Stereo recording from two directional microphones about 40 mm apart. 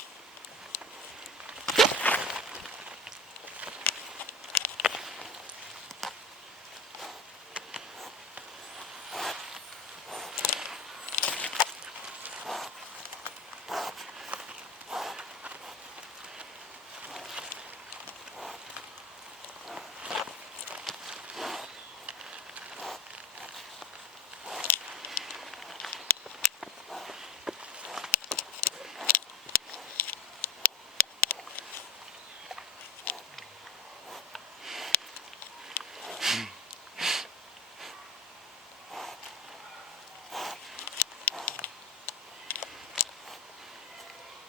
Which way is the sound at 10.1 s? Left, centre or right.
Centre.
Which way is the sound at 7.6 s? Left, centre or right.
Right.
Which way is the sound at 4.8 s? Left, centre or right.
Centre.